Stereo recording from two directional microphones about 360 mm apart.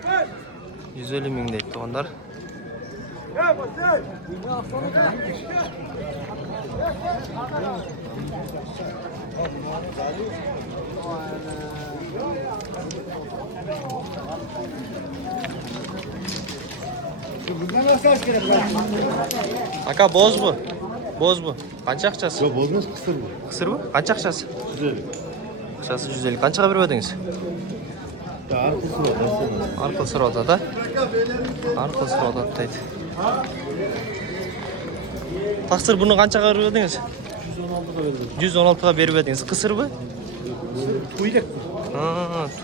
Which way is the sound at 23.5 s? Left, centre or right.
Centre.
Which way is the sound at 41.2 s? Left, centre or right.
Right.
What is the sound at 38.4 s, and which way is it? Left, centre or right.
A man's voice, centre.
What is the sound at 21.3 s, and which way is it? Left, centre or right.
A man's voice, centre.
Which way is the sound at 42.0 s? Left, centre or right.
Centre.